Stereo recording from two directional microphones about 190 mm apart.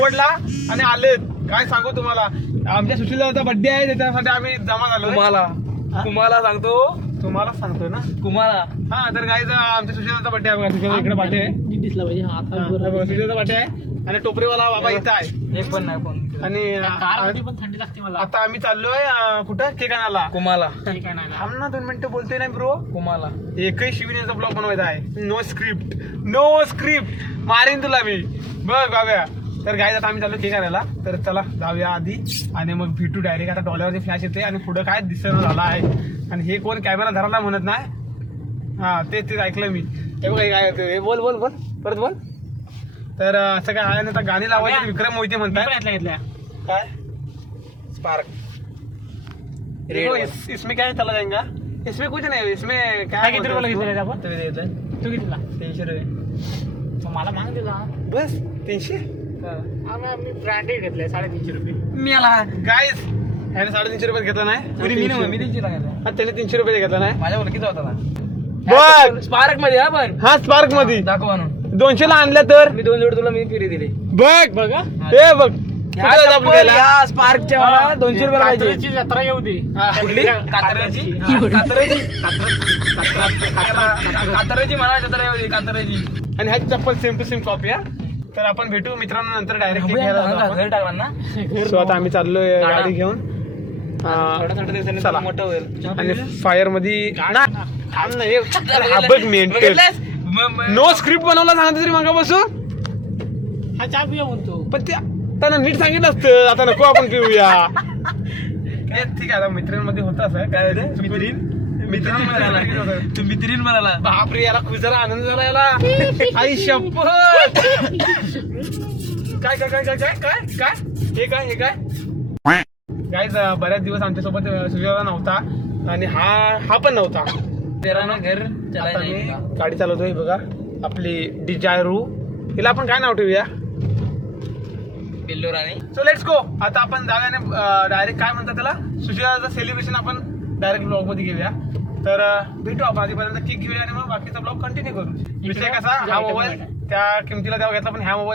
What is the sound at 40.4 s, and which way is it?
A man's voice, 60° right (ahead or behind).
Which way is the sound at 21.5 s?
Centre (ahead or behind).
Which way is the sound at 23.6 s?
10° right (ahead or behind).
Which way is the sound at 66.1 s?
30° right (ahead or behind).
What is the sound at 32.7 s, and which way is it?
Speech, 15° right (ahead or behind).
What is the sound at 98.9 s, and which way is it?
A man's voice, 15° left (ahead or behind).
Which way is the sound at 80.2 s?
65° right (ahead or behind).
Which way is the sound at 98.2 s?
5° right (ahead or behind).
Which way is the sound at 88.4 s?
35° right (ahead or behind).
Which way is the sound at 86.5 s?
20° left (ahead or behind).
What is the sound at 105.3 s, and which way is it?
A woman's voice, 15° left (ahead or behind).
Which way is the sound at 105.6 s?
30° left (ahead or behind).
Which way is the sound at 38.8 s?
5° right (ahead or behind).